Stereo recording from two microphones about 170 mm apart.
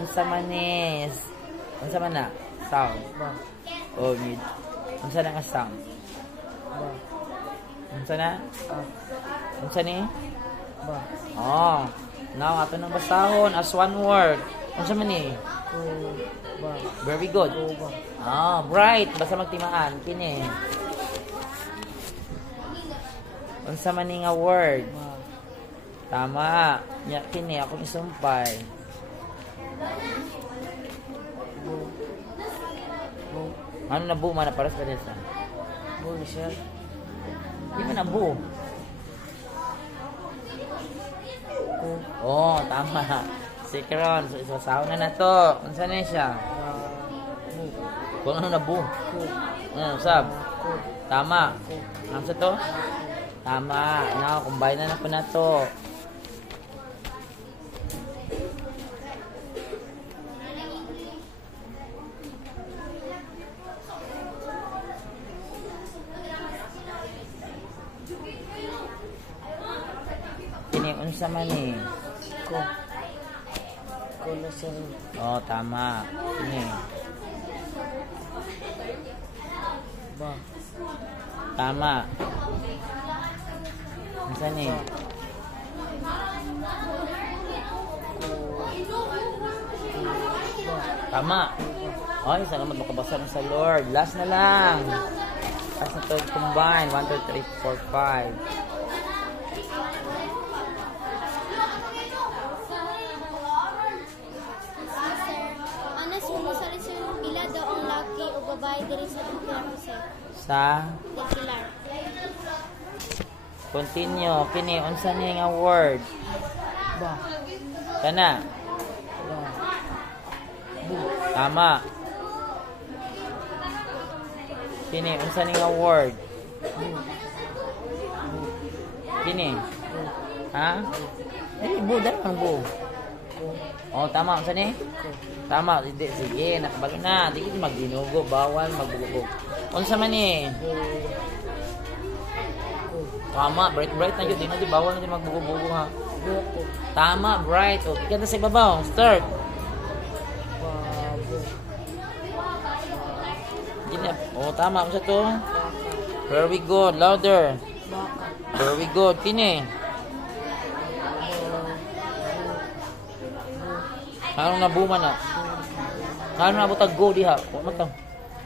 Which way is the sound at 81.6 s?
10° right (ahead or behind).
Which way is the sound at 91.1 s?
5° right (ahead or behind).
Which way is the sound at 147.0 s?
10° right (ahead or behind).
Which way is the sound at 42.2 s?
10° right (ahead or behind).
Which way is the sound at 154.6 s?
Centre (ahead or behind).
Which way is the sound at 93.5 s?
15° right (ahead or behind).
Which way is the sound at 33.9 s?
10° right (ahead or behind).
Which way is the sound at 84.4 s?
15° right (ahead or behind).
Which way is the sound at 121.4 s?
15° right (ahead or behind).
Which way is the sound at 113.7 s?
10° right (ahead or behind).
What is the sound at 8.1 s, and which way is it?
Speech, 10° right (ahead or behind).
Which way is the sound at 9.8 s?
10° right (ahead or behind).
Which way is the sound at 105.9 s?
30° right (ahead or behind).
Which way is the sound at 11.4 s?
15° right (ahead or behind).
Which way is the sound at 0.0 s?
10° right (ahead or behind).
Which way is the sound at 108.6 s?
25° right (ahead or behind).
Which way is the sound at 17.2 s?
10° right (ahead or behind).